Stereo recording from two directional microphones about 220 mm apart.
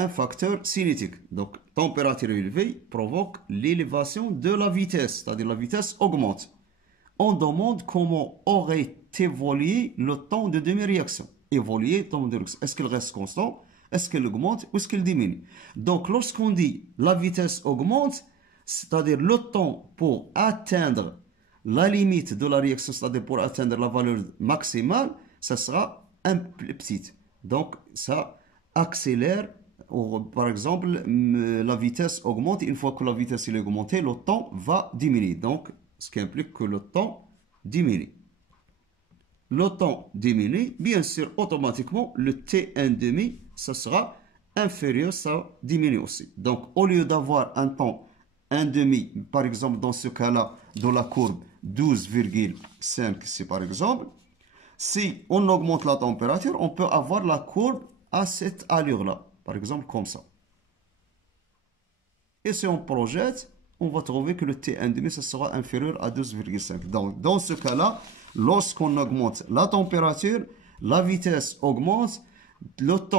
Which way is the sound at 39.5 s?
45° right (ahead or behind).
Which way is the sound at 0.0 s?
40° right (ahead or behind).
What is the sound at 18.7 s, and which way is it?
Speech, 45° right (ahead or behind).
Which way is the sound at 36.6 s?
45° right (ahead or behind).